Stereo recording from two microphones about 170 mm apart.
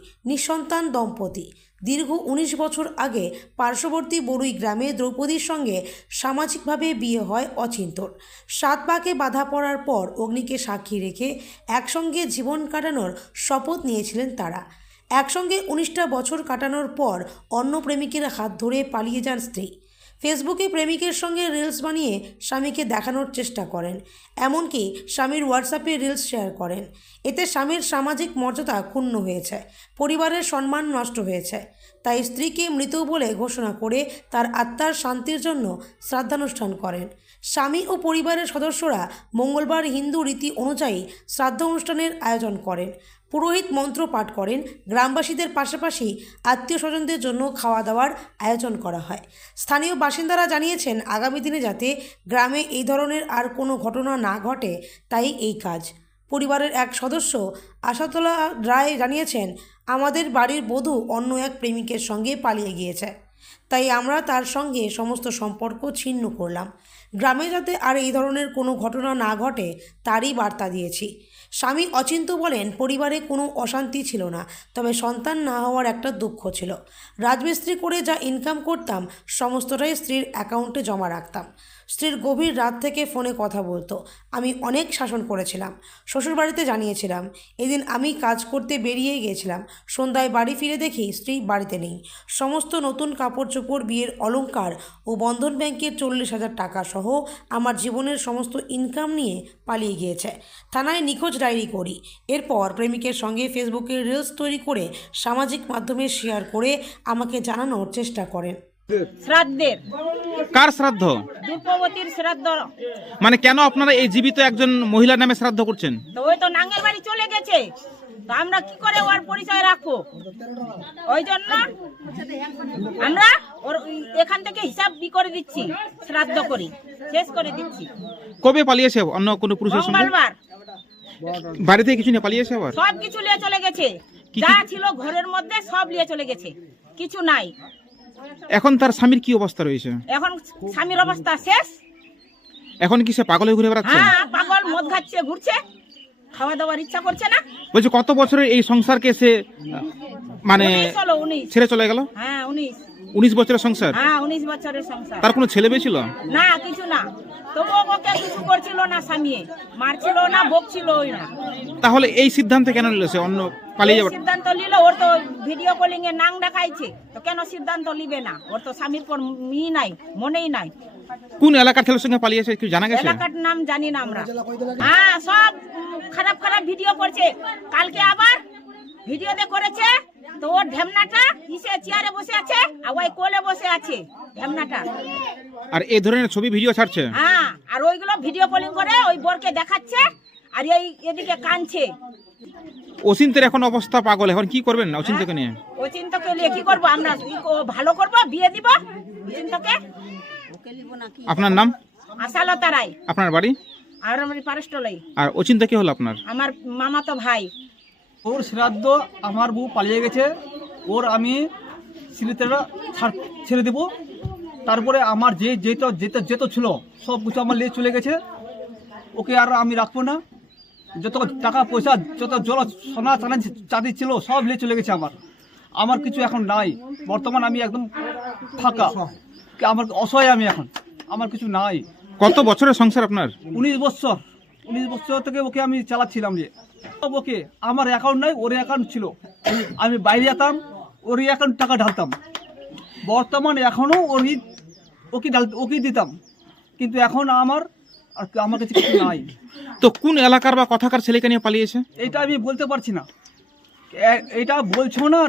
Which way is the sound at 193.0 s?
5° right (ahead or behind).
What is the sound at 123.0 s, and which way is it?
Speech, 5° left (ahead or behind).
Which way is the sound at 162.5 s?
Centre (ahead or behind).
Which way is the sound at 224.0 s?
30° left (ahead or behind).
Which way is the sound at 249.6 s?
Centre (ahead or behind).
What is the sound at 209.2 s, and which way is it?
A man's voice, 10° left (ahead or behind).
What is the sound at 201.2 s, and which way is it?
Speech, centre (ahead or behind).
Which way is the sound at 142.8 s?
Centre (ahead or behind).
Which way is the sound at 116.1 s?
5° left (ahead or behind).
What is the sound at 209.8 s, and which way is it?
Speech, 30° left (ahead or behind).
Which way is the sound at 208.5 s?
15° left (ahead or behind).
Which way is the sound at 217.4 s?
30° left (ahead or behind).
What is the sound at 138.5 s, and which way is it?
Speech, centre (ahead or behind).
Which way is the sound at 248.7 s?
30° left (ahead or behind).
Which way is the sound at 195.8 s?
10° left (ahead or behind).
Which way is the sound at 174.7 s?
5° left (ahead or behind).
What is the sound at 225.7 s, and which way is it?
A man's voice, 10° left (ahead or behind).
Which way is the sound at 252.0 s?
10° left (ahead or behind).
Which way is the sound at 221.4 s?
10° left (ahead or behind).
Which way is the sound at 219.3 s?
10° left (ahead or behind).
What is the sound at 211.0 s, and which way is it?
A man's voice, 10° left (ahead or behind).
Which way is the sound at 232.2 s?
Centre (ahead or behind).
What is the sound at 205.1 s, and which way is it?
Speech, 5° right (ahead or behind).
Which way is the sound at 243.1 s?
10° left (ahead or behind).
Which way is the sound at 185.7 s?
Centre (ahead or behind).